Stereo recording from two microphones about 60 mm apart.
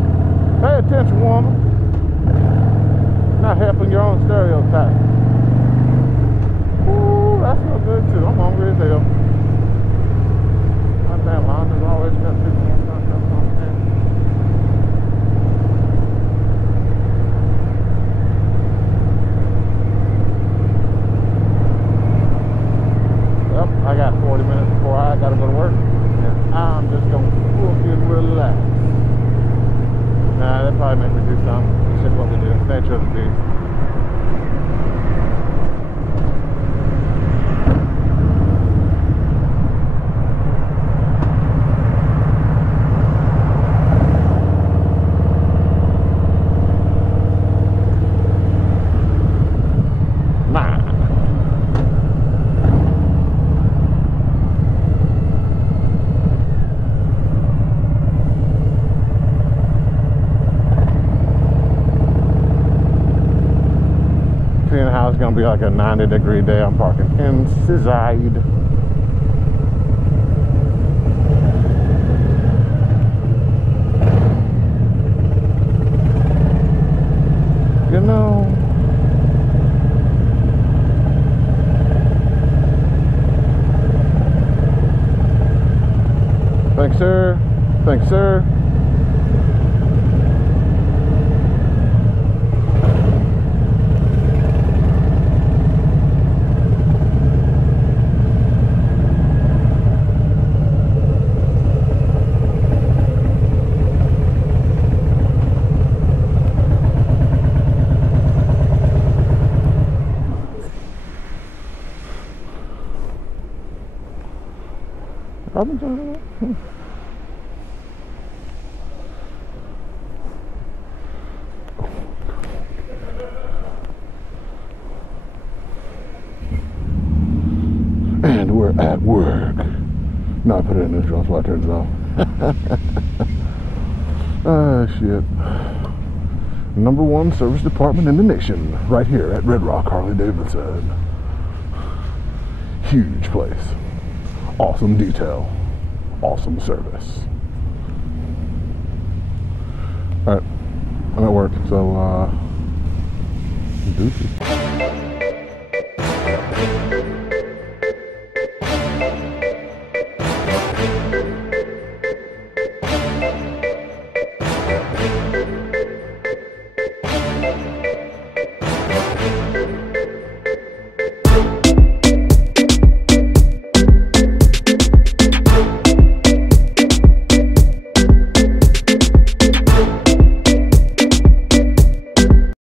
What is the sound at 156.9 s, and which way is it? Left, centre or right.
Music, centre.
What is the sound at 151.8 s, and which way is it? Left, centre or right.
Speech, centre.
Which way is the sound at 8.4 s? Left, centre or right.
Centre.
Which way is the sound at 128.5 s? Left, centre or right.
Right.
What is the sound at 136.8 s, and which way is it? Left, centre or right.
Speech, right.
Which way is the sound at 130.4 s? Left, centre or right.
Right.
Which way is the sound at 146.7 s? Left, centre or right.
Right.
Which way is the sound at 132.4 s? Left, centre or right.
Right.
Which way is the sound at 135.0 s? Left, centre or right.
Right.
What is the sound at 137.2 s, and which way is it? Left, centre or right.
Speech, right.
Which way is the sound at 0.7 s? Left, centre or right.
Centre.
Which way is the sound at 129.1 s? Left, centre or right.
Centre.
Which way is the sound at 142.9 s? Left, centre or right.
Right.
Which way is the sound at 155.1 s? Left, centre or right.
Centre.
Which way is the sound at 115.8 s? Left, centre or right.
Right.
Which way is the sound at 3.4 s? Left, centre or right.
Centre.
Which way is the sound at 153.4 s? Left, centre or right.
Right.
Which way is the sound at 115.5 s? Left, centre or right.
Right.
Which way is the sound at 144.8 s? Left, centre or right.
Right.